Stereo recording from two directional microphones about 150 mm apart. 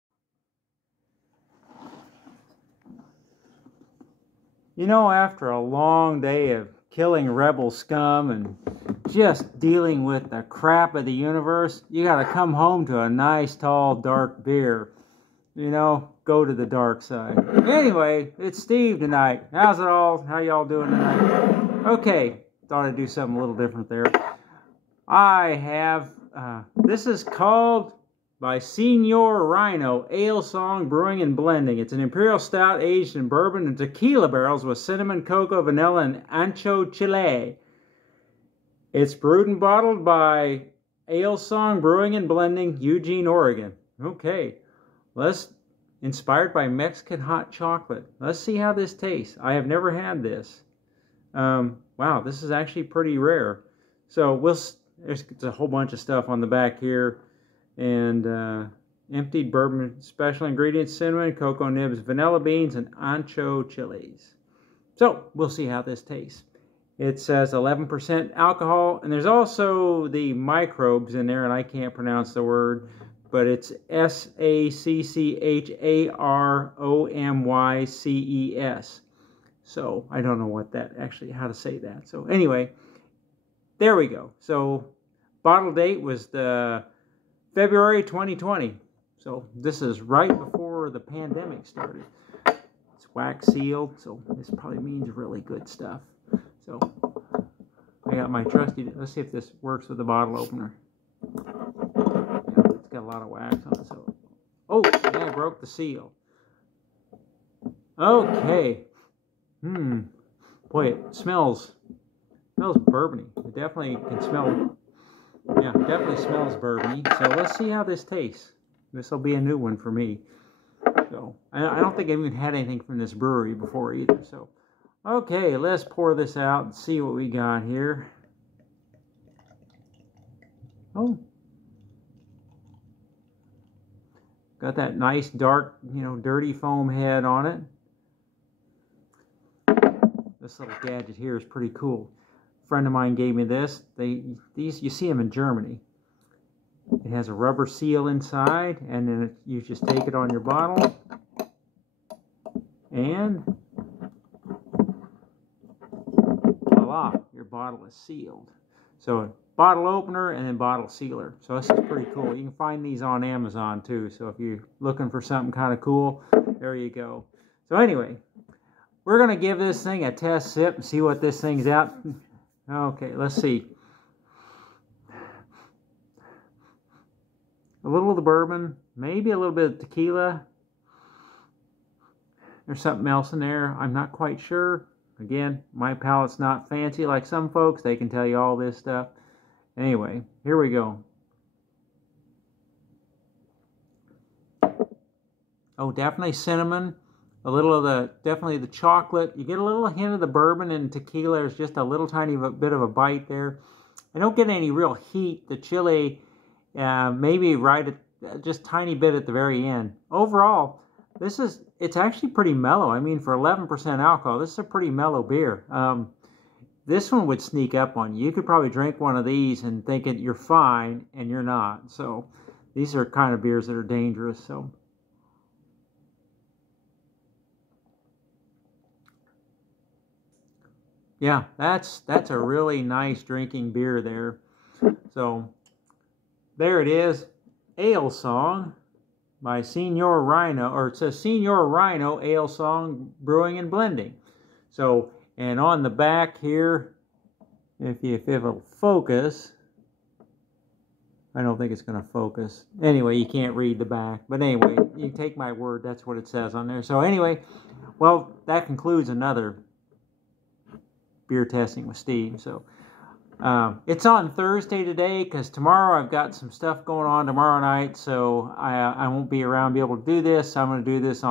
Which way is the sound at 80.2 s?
20° right (ahead or behind).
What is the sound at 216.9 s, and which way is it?
Speech, 25° right (ahead or behind).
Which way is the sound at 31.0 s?
35° left (ahead or behind).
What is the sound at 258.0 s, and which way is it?
Speech, 35° left (ahead or behind).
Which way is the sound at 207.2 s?
30° right (ahead or behind).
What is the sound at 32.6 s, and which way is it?
Speech, 35° left (ahead or behind).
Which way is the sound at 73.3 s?
35° left (ahead or behind).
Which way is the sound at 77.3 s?
20° right (ahead or behind).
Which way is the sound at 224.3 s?
30° right (ahead or behind).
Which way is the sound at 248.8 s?
35° left (ahead or behind).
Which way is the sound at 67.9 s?
30° right (ahead or behind).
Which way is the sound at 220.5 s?
30° left (ahead or behind).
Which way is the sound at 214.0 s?
30° right (ahead or behind).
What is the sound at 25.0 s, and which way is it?
Speech, 25° right (ahead or behind).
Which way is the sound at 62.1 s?
35° left (ahead or behind).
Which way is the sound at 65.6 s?
35° left (ahead or behind).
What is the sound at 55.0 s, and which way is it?
Speech, 35° left (ahead or behind).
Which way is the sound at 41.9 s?
35° left (ahead or behind).